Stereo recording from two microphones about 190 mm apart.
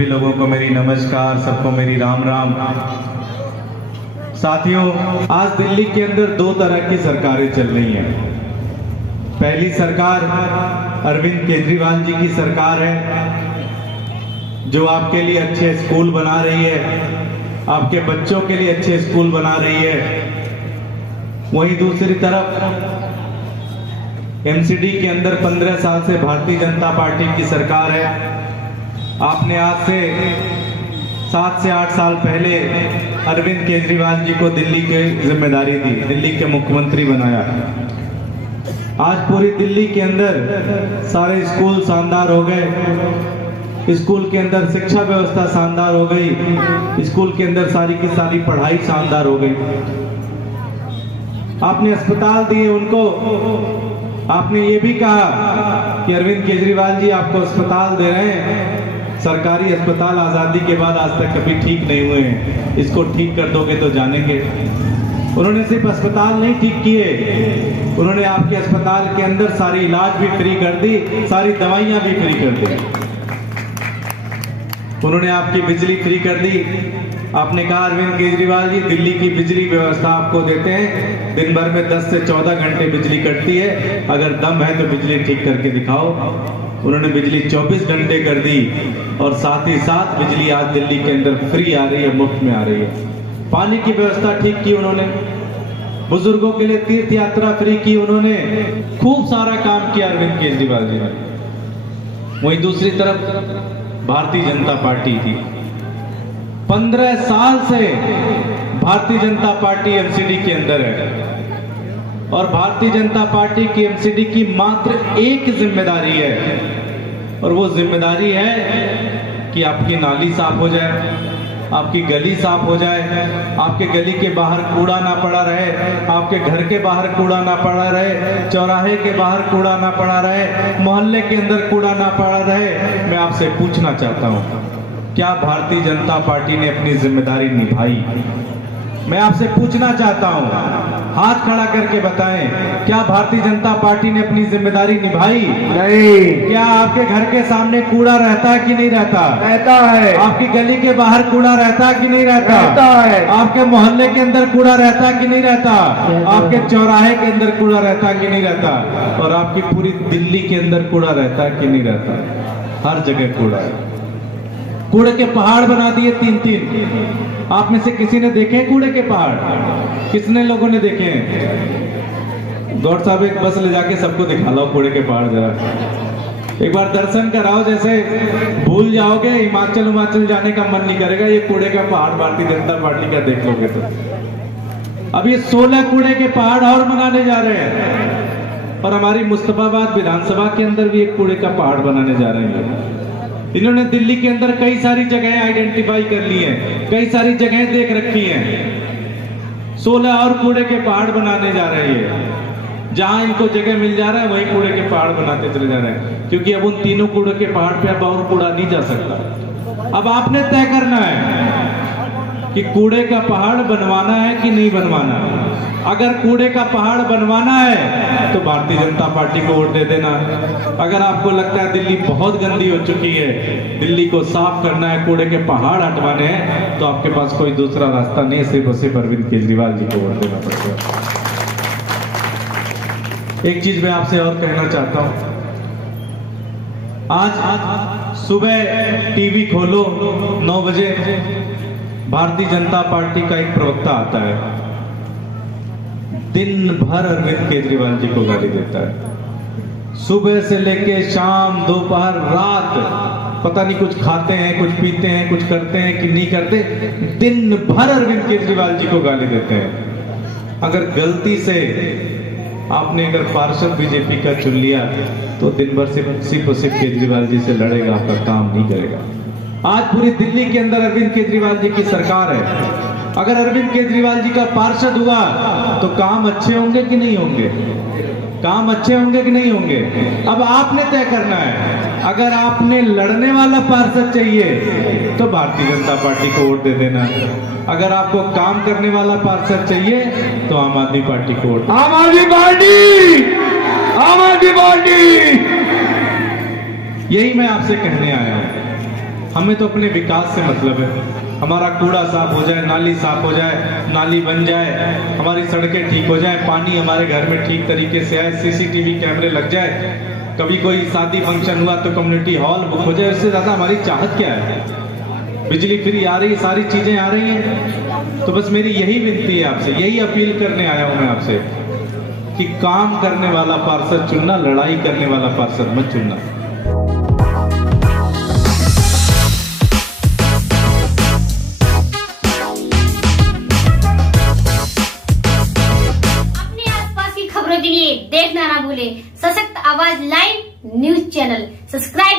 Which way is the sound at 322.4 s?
25° right (ahead or behind).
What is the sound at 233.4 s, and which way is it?
A man's voice, 20° right (ahead or behind).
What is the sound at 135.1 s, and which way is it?
A man's voice, 20° right (ahead or behind).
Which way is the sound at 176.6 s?
25° right (ahead or behind).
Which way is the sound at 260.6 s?
20° right (ahead or behind).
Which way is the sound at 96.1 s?
25° right (ahead or behind).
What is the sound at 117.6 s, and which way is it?
A man's voice, 25° right (ahead or behind).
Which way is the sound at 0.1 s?
20° right (ahead or behind).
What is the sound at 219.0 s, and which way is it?
A man's voice, 25° right (ahead or behind).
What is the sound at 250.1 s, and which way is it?
A man's voice, 20° right (ahead or behind).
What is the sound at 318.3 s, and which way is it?
A man's voice, 25° right (ahead or behind).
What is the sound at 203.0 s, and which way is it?
A man's voice, 30° right (ahead or behind).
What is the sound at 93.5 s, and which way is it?
A man's voice, 25° right (ahead or behind).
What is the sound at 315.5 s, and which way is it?
A man's voice, 25° right (ahead or behind).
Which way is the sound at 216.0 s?
25° right (ahead or behind).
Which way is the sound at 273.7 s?
25° right (ahead or behind).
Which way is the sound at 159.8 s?
20° right (ahead or behind).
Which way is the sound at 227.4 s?
25° right (ahead or behind).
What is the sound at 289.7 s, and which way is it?
Speech, 25° right (ahead or behind).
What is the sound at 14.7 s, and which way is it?
A man's voice, 25° right (ahead or behind).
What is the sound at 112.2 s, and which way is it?
A man's voice, 25° right (ahead or behind).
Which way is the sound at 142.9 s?
20° right (ahead or behind).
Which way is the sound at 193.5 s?
25° right (ahead or behind).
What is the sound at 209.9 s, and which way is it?
A man's voice, 25° right (ahead or behind).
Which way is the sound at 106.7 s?
25° right (ahead or behind).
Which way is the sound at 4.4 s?
20° right (ahead or behind).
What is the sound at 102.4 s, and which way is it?
A man's voice, 25° right (ahead or behind).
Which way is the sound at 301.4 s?
25° right (ahead or behind).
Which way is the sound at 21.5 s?
25° right (ahead or behind).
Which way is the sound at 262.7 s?
25° right (ahead or behind).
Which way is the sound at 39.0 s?
25° right (ahead or behind).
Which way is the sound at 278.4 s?
25° right (ahead or behind).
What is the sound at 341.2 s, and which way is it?
A woman's voice, 5° right (ahead or behind).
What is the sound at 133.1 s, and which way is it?
A man's voice, 20° right (ahead or behind).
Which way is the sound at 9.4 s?
25° right (ahead or behind).